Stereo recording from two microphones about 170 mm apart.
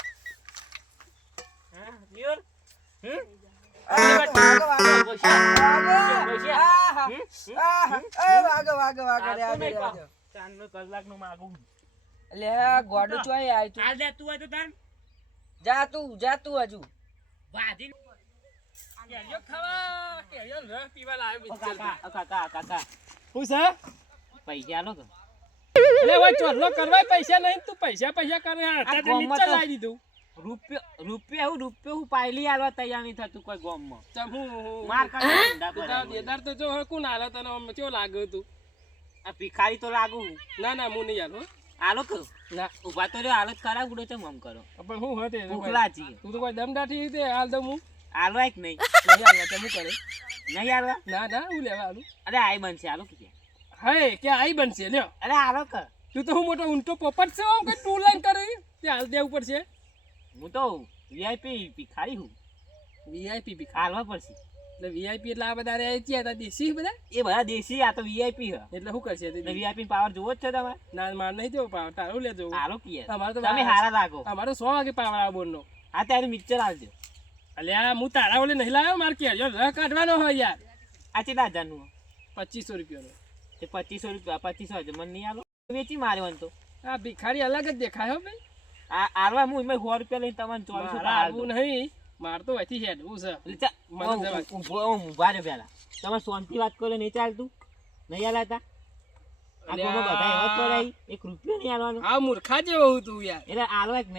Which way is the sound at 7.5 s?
20° left (ahead or behind).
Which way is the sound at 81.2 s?
5° right (ahead or behind).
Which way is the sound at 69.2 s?
30° left (ahead or behind).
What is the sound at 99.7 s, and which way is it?
Speech, 5° left (ahead or behind).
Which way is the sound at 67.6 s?
10° left (ahead or behind).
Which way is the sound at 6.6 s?
20° left (ahead or behind).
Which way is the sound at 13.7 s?
40° right (ahead or behind).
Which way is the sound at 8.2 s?
20° left (ahead or behind).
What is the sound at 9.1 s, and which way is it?
Speech, 15° right (ahead or behind).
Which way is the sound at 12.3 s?
45° left (ahead or behind).